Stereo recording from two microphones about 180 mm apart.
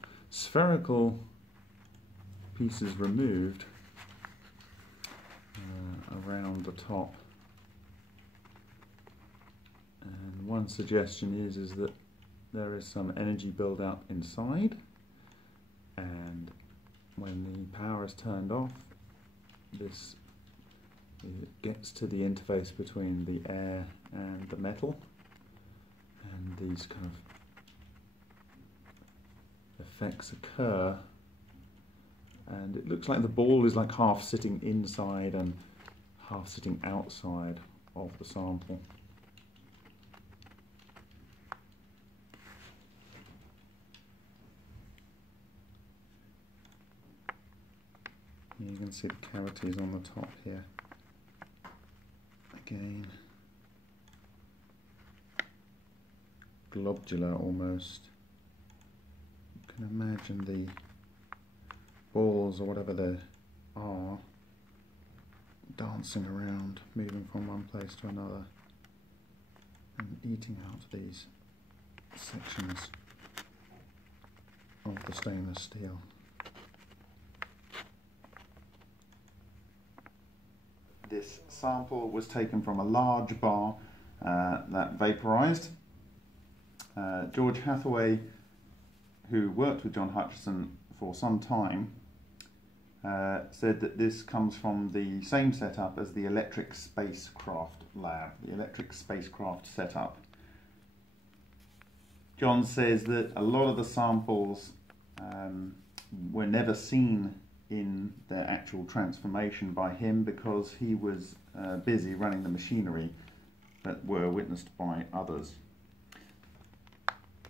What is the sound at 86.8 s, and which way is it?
Speech, 15° left (ahead or behind).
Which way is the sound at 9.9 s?
30° left (ahead or behind).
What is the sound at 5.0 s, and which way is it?
Music, 30° left (ahead or behind).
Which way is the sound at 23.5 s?
30° left (ahead or behind).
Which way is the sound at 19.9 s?
30° left (ahead or behind).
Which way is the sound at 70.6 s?
25° left (ahead or behind).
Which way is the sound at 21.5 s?
30° left (ahead or behind).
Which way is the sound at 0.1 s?
30° left (ahead or behind).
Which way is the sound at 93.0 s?
15° left (ahead or behind).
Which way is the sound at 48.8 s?
25° left (ahead or behind).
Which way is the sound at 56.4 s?
25° left (ahead or behind).